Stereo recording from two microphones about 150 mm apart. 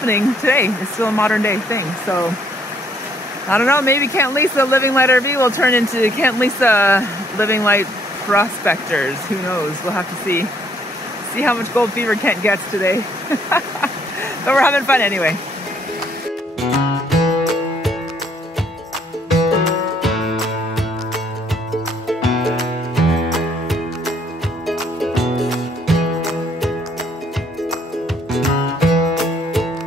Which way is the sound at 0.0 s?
15° left (ahead or behind).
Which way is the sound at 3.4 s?
15° left (ahead or behind).